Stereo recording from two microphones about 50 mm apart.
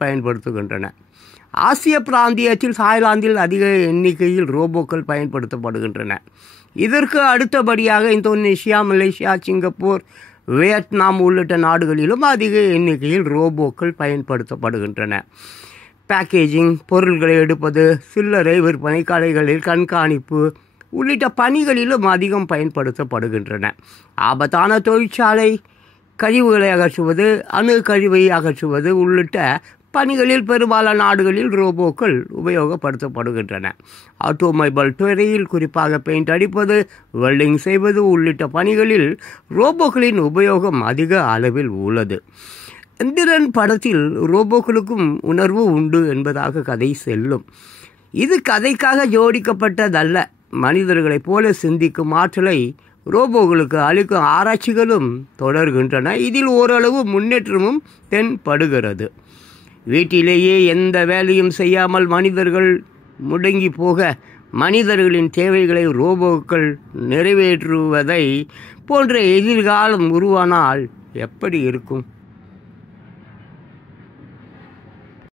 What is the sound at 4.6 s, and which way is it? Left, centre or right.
Speech, centre.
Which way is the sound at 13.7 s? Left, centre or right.
Centre.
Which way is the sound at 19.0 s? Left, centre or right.
Left.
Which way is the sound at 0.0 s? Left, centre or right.
Centre.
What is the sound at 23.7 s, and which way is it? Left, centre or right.
Speech, left.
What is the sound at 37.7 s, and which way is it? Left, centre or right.
Speech, centre.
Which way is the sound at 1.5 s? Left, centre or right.
Centre.